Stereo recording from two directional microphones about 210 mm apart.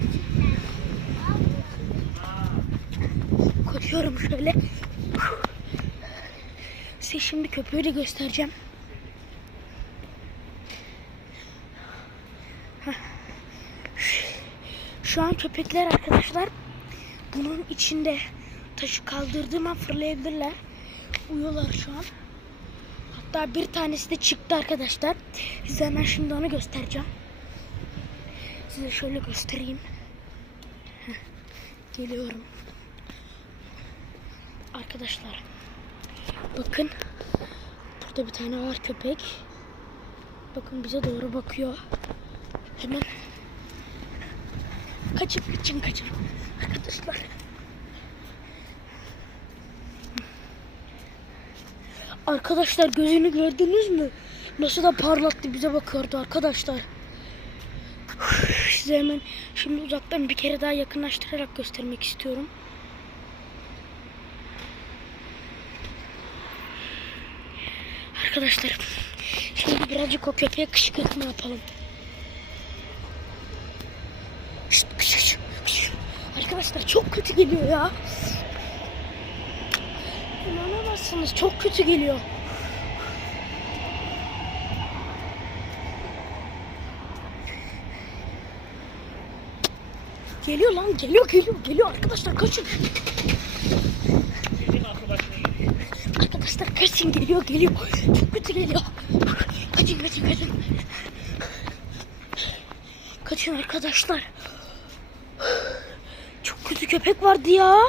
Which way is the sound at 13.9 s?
45° left (ahead or behind).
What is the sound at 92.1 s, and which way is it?
Speech, 25° left (ahead or behind).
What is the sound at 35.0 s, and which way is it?
Speech, 5° left (ahead or behind).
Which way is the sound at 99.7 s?
15° left (ahead or behind).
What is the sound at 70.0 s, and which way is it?
A woman's voice, 15° left (ahead or behind).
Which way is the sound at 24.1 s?
10° left (ahead or behind).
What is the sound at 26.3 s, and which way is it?
Speech, 10° left (ahead or behind).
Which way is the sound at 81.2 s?
25° left (ahead or behind).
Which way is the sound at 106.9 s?
10° left (ahead or behind).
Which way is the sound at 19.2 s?
Centre (ahead or behind).